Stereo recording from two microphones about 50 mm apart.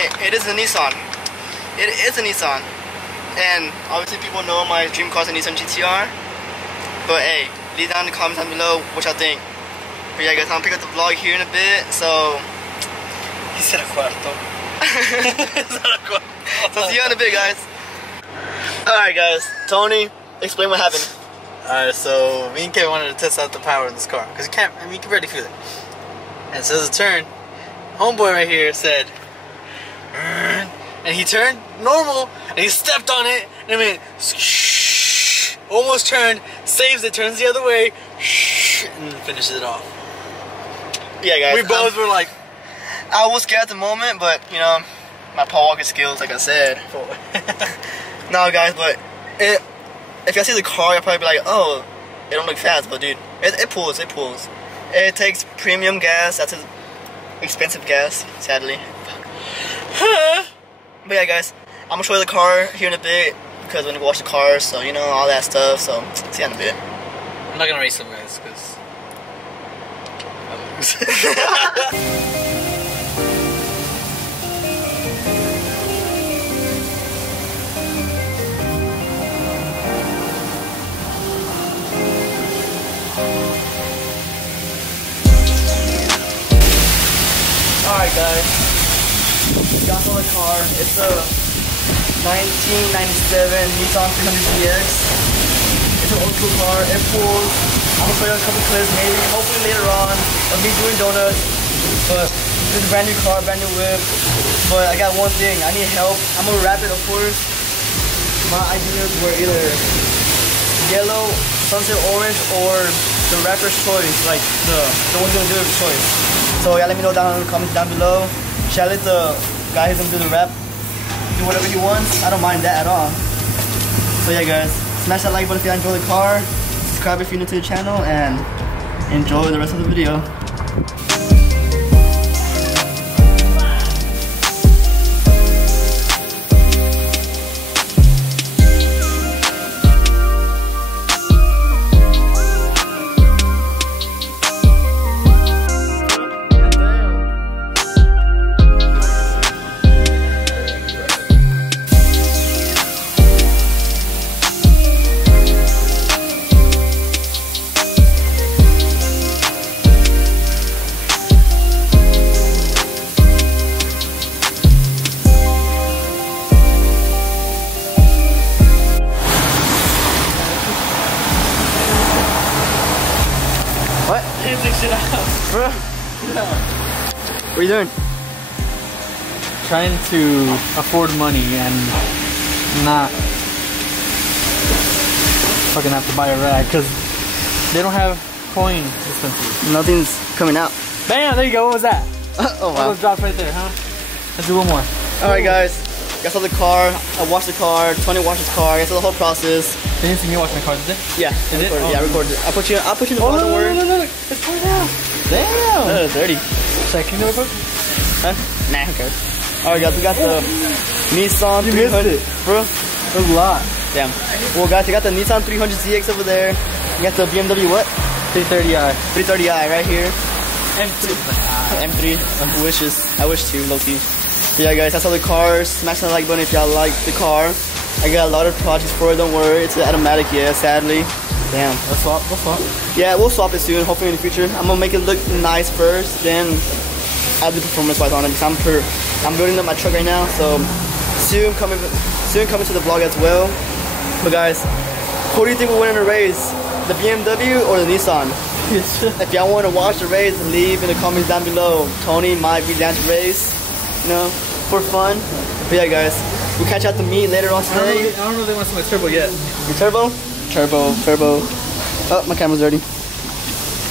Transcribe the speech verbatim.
It is a Nissan. It is a Nissan. And obviously people know my dream car is a Nissan G T R. But hey, leave down in the comments down below what y'all think. But yeah guys, I'm gonna pick up the vlog here in a bit, so... Sarà quarto. Sarà quarto. So see you in a bit guys. Alright guys, Tony, explain what happened. Alright, so me and Kevin wanted to test out the power of this car. Because you can't, I mean you can barely feel it. And so as it turned, homeboy right here said, and he turned normal, and he stepped on it, and I mean, almost turned, saves it, turns the other way, and finishes it off. Yeah, guys. We both um, were like, I was scared at the moment, but you know, my Paul Walker skills, like I said. No, guys, but it, if y'all see the car, you'll probably be like, oh, it don't look fast, but dude, it, it pulls, it pulls. It takes premium gas. That's expensive gas, sadly. But yeah, guys, I'm gonna show you the car here in a bit because we're gonna wash the car, so you know all that stuff. So see you in a bit. I'm not gonna race them, guys, because I lose. Alright guys, got on the car. It's a nineteen ninety-seven Nissan three hundred Z X. It's an old school car, it pulls. I'm gonna show you a couple clips maybe, hopefully later on of me doing donuts. But this is a brand new car, brand new whip. But I got one thing, I need help. I'm gonna wrap it of course. My ideas were either yellow, sunset orange, or the rapper's choice, like the, the one's gonna do it choice. So yeah, let me know down in the comments down below. Should I let the guy who's gonna do the rap do whatever he wants? I don't mind that at all. So yeah guys, smash that like button if you enjoy the car, subscribe if you're new to the channel, and enjoy the rest of the video. Bro, no. What are you doing? Trying to afford money and not fucking have to buy a rag because they don't have coin dispensers. Nothing's coming out. Bam! There you go. What was that? Oh wow. Those dropped right there, huh? Let's do one more. Alright guys, got out the car. I washed the car. Tony washed his car. I saw the whole process. They didn't see me wash my car, did they? Yeah. Did it? Oh. Yeah, I recorded it. I put you. I put you in the bottom. Oh, look, look, look, look. It's pouring out. Damn! That is dirty. Should I clean it real quick? Huh? Nah, who cares? Alright guys, we got the Nissan three hundred. Bro, there's a lot. Damn. Well guys, we got the Nissan three hundred Z X over there. We got the B M W what? three thirty i. three thirty i right here. M three. M three. I wishes. I wish too, low-key. But yeah guys, that's all the cars. Smash that like button if y'all like the car. I got a lot of projects for it, don't worry. It's an automatic, yeah, sadly. Damn. We'll swap, we'll swap. Yeah, we'll swap it soon, hopefully in the future. I'm gonna make it look nice first, then I'll do performance-wise on it because I'm per I'm building up my truck right now, so soon coming soon coming to the vlog as well. But guys, who do you think will win in a race? The B M W or the Nissan? If y'all want to watch the race, leave in the comments down below. Tony might be down to race, you know, for fun. But yeah guys, we'll catch out the meet later on today. I don't know, I don't know if they want to see my turbo yet. Your turbo? Turbo, turbo. Oh, my camera's dirty.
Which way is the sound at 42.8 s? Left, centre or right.
Right.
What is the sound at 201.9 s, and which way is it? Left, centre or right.
Speech, centre.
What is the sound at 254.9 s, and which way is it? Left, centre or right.
Speech, left.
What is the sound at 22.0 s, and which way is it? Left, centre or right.
Speech, centre.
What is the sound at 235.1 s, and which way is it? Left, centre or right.
Speech, centre.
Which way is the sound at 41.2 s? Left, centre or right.
Centre.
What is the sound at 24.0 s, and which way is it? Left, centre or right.
Speech, centre.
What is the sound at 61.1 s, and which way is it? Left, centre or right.
Speech, centre.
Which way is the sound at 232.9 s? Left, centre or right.
Centre.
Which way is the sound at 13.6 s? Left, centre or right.
Centre.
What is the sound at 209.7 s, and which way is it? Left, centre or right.
Speech, left.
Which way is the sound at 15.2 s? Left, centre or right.
Centre.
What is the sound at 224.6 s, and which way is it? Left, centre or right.
Speech, left.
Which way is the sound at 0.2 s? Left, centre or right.
Centre.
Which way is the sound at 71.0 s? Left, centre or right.
Centre.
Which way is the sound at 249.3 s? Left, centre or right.
Centre.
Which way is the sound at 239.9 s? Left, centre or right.
Centre.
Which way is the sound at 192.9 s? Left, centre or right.
Left.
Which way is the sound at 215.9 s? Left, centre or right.
Left.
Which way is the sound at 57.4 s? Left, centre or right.
Centre.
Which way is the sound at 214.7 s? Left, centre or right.
Left.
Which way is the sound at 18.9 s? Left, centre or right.
Centre.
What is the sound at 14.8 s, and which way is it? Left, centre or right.
Speech, centre.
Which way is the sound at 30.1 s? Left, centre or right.
Centre.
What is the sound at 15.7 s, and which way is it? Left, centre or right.
Speech, centre.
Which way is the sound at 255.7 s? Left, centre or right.
Centre.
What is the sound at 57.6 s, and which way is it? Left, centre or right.
Speech, centre.